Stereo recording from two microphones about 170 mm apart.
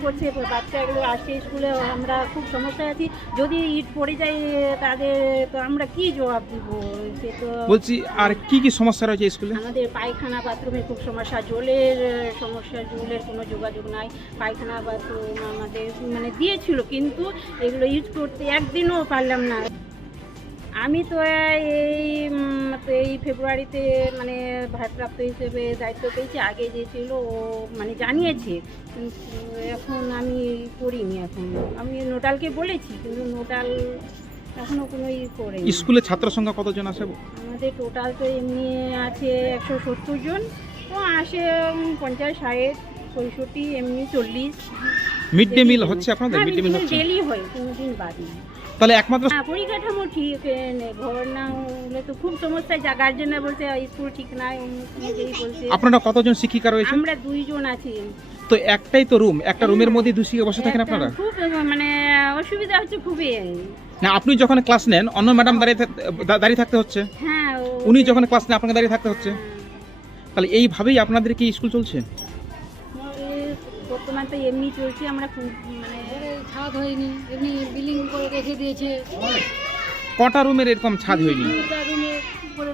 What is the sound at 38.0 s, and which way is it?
Child singing, 10° right (ahead or behind).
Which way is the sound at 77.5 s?
30° right (ahead or behind).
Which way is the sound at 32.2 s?
5° right (ahead or behind).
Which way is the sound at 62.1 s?
5° right (ahead or behind).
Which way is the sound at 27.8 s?
5° right (ahead or behind).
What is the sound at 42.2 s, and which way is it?
A woman's voice, 10° right (ahead or behind).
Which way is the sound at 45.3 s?
Centre (ahead or behind).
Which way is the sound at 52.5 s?
10° right (ahead or behind).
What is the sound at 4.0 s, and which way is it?
Speech, 15° right (ahead or behind).